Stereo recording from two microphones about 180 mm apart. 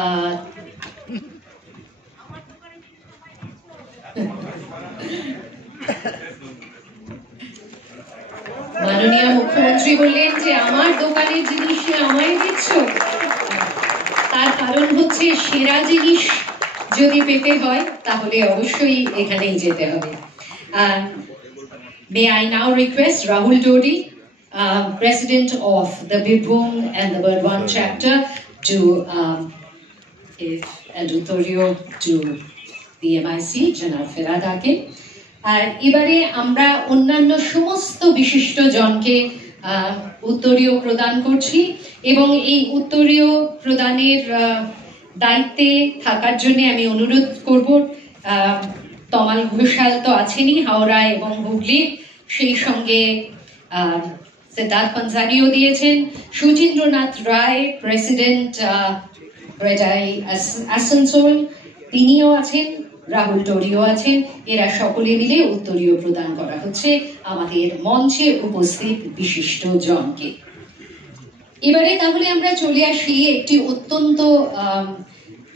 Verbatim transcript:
মাননীয় মুখ্যমন্ত্রী বললেন যে আমার দোকানের জিনিস আমায় দিচ্ছ, তার কারণ হচ্ছে সেরা জিনিস যদি পেতে হয় তাহলে অবশ্যই এখানেই যেতে হবে। May I now request Rahul Dodi, uh, President of the Birbhum and the Burdwan chapter, to um, give editorial to the M I C, Janab Feradake. আর এবারে আমরা অন্যান্য সমস্ত বিশিষ্ট জনকে উত্তরীয় প্রদান করছি এবং এই উত্তরীয় প্রদানের দায়িত্বে থাকার জন্য আমি অনুরোধ করব, তমাল ঘোষাল তো আছেনই হাওড়া এবং হুগলির, সেই সঙ্গে সিদ্ধার্থ পাঞ্জারিও দিয়েছেন, সুচিন্দ্রনাথ রায় প্রেসিডেন্ট রেডাই আসানসোল তিনিও আছেন, রাহুল টোরিও আছেন, এরা সকলে মিলে উত্তরীয় প্রদান করা হচ্ছে আমাদের মঞ্চে উপস্থিত বিশিষ্ট জনকে। এবারে তাহলে আমরা চলে আসি একটি অত্যন্ত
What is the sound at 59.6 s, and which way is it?
A woman's voice, 25° right (ahead or behind).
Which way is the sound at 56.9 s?
30° right (ahead or behind).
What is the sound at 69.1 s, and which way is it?
A woman's voice, 35° right (ahead or behind).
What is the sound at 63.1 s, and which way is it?
A woman's voice, 35° right (ahead or behind).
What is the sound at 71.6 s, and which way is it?
A woman's voice, 30° right (ahead or behind).